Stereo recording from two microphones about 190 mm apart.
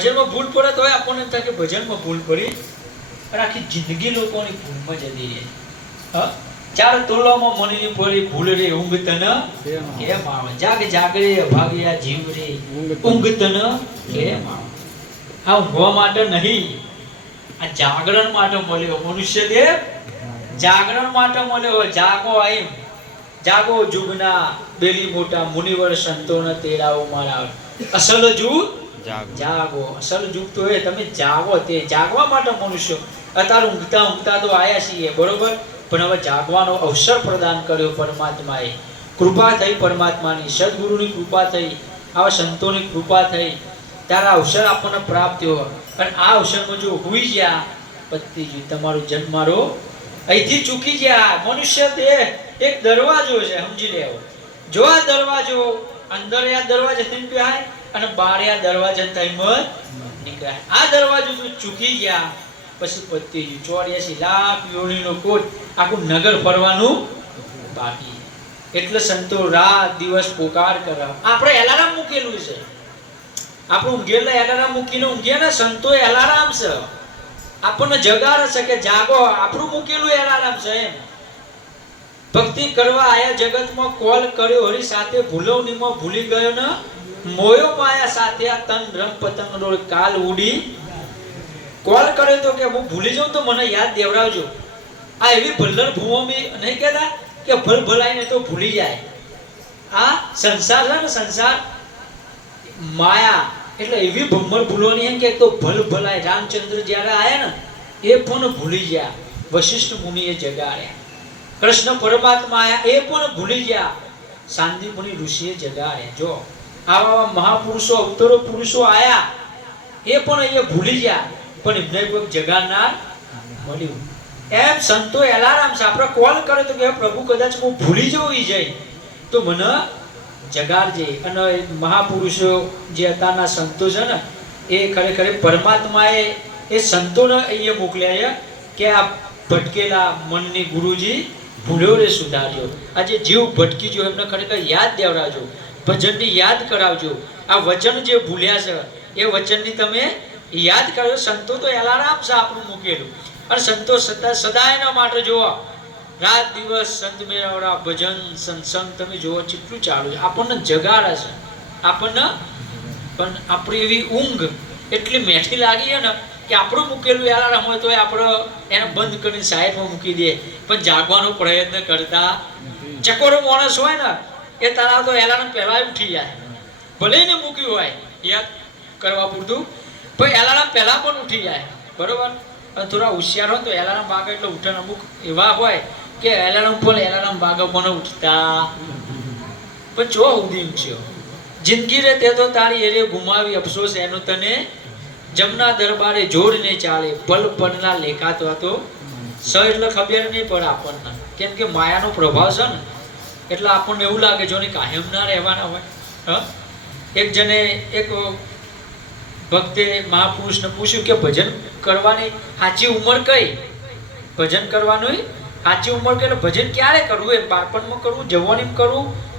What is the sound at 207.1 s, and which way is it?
A man's voice, 70° left (ahead or behind).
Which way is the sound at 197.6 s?
70° left (ahead or behind).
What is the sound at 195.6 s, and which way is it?
Speech, 70° left (ahead or behind).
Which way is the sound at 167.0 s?
70° left (ahead or behind).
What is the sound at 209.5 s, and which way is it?
A man's voice, 70° left (ahead or behind).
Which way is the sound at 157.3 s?
70° left (ahead or behind).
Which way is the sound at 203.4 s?
65° left (ahead or behind).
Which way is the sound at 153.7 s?
75° left (ahead or behind).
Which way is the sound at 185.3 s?
70° left (ahead or behind).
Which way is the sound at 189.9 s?
70° left (ahead or behind).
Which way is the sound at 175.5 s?
70° left (ahead or behind).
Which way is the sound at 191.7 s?
70° left (ahead or behind).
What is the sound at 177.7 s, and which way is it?
A man's voice, 70° left (ahead or behind).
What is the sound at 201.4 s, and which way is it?
A man's voice, 70° left (ahead or behind).